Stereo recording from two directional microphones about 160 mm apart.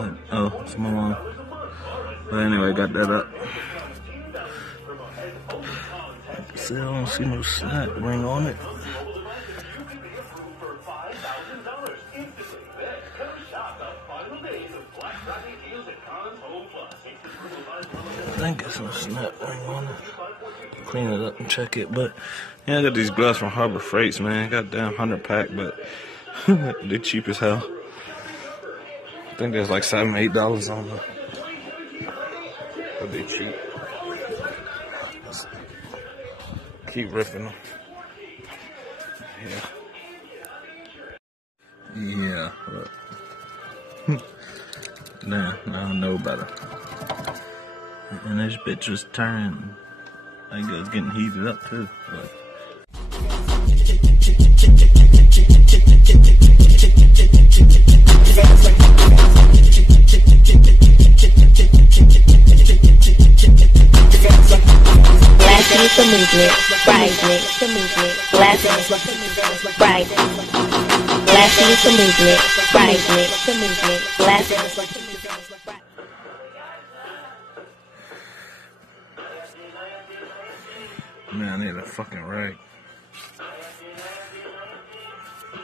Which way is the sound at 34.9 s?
20° right (ahead or behind).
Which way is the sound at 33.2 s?
15° right (ahead or behind).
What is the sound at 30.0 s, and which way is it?
Speech, 15° right (ahead or behind).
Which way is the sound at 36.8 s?
15° right (ahead or behind).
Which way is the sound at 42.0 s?
20° right (ahead or behind).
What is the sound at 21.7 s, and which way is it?
Speech, 25° right (ahead or behind).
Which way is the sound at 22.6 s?
Centre (ahead or behind).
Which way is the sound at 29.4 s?
5° right (ahead or behind).